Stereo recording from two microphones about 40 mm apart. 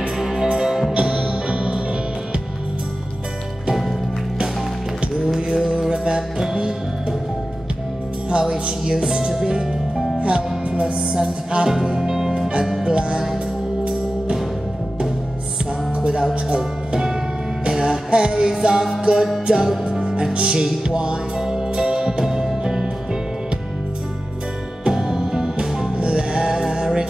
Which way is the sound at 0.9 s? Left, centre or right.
Right.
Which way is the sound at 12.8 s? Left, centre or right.
Right.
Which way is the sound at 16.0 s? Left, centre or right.
Centre.